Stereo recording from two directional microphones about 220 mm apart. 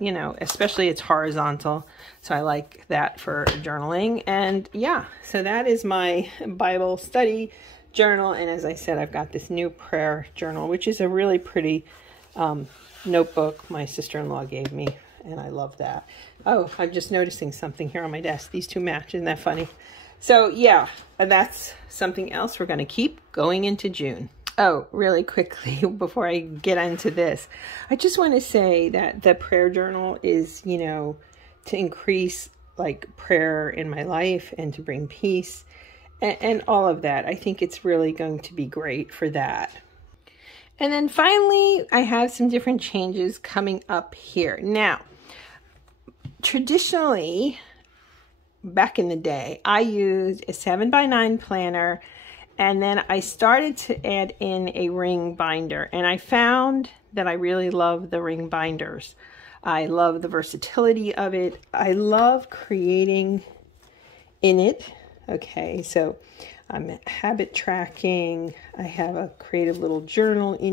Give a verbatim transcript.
you know, especially it's horizontal. So I like that for journaling. And yeah, so that is my Bible study journal. And as I said, I've got this new prayer journal, which is a really pretty um, notebook my sister-in-law gave me. And I love that. Oh, I'm just noticing something here on my desk. These two match. Isn't that funny? So yeah, that's something else we're going to keep going into June. Oh, really quickly before I get into this, I just want to say that the prayer journal is, you know, to increase like prayer in my life and to bring peace and, and all of that. I think it's really going to be great for that. And then finally, I have some different changes coming up here. Now, traditionally, back in the day, I used a seven by nine planner, and then I started to add in a ring binder, and I found that I really love the ring binders. I love the versatility of it. I love creating in it. Okay, so I'm habit tracking. I have a creative little journal in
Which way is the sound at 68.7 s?
30° left (ahead or behind).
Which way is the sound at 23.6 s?
5° left (ahead or behind).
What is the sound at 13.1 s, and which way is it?
A woman's voice, 5° right (ahead or behind).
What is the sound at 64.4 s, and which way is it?
Speech, 20° left (ahead or behind).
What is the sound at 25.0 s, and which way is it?
Speech, 15° right (ahead or behind).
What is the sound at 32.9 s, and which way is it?
A woman's voice, 5° right (ahead or behind).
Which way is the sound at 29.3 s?
40° right (ahead or behind).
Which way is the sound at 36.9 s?
10° right (ahead or behind).